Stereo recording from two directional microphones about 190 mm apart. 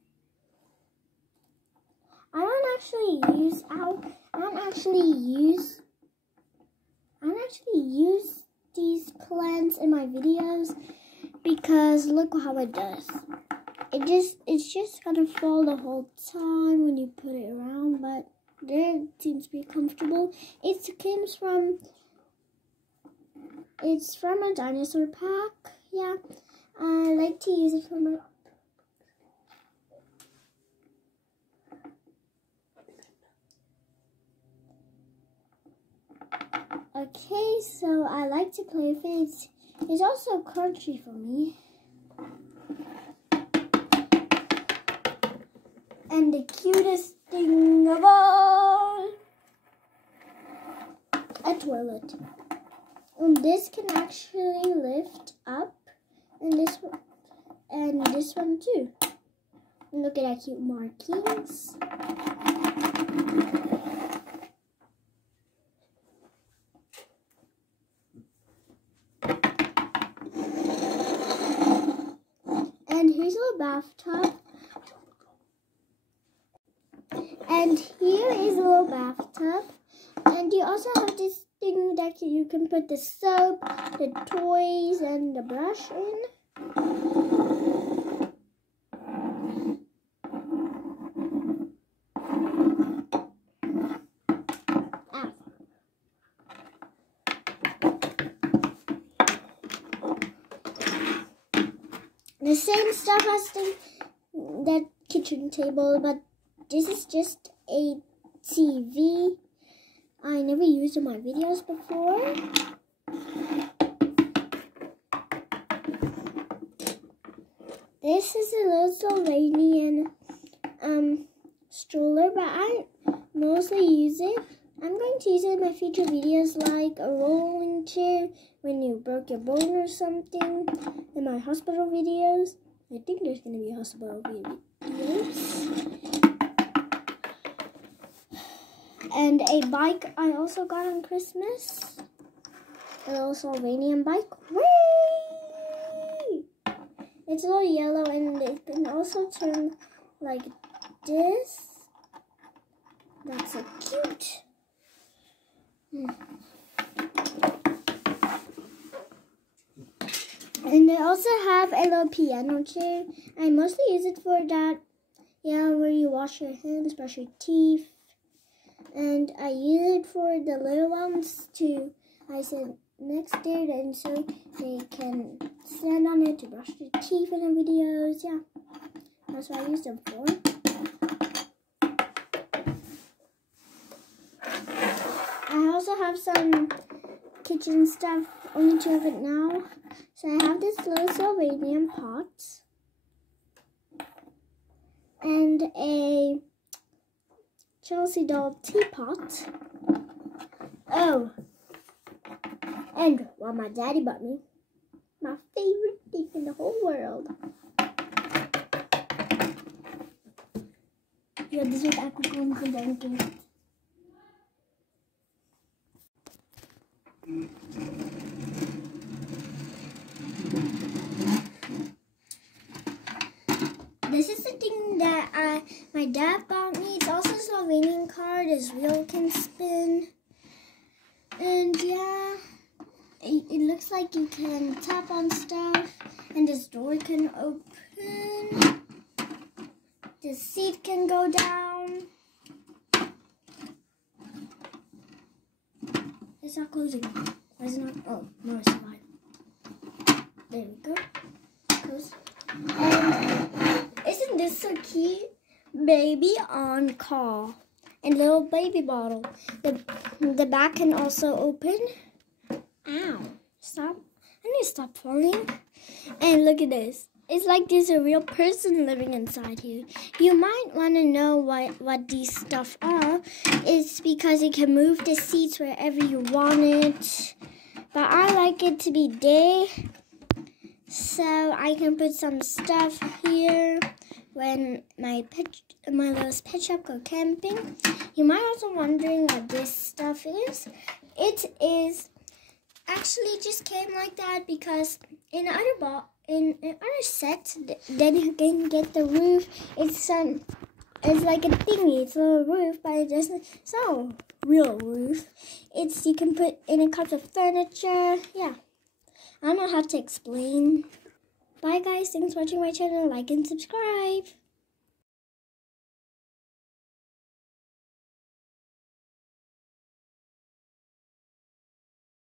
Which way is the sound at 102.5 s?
Centre (ahead or behind).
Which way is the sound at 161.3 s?
5° right (ahead or behind).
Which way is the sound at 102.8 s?
15° right (ahead or behind).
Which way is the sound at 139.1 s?
25° left (ahead or behind).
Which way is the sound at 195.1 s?
25° right (ahead or behind).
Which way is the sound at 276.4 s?
40° left (ahead or behind).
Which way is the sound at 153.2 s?
35° right (ahead or behind).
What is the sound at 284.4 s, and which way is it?
A woman's voice, 70° left (ahead or behind).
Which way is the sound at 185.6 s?
5° left (ahead or behind).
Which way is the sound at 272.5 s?
60° left (ahead or behind).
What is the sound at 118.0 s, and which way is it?
A child's voice, 5° right (ahead or behind).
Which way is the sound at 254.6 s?
55° left (ahead or behind).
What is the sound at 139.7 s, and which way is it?
Speech, 10° left (ahead or behind).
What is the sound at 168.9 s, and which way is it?
A child's voice, 20° right (ahead or behind).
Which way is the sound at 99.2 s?
45° left (ahead or behind).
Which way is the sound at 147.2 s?
25° right (ahead or behind).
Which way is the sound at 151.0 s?
25° right (ahead or behind).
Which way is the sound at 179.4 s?
20° right (ahead or behind).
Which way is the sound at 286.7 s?
40° left (ahead or behind).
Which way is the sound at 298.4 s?
25° left (ahead or behind).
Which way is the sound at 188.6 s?
20° right (ahead or behind).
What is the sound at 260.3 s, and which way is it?
A woman's voice, 30° left (ahead or behind).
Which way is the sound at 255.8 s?
55° left (ahead or behind).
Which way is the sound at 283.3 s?
90° left.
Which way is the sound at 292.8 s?
65° left (ahead or behind).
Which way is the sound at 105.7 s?
25° right (ahead or behind).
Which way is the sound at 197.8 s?
25° right (ahead or behind).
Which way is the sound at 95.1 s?
20° right (ahead or behind).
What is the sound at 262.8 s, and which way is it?
A woman's voice, 50° left (ahead or behind).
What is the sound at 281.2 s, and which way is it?
Speech, 80° left.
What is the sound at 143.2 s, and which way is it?
A child's voice, 20° right (ahead or behind).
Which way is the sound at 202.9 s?
10° right (ahead or behind).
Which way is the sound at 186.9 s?
10° right (ahead or behind).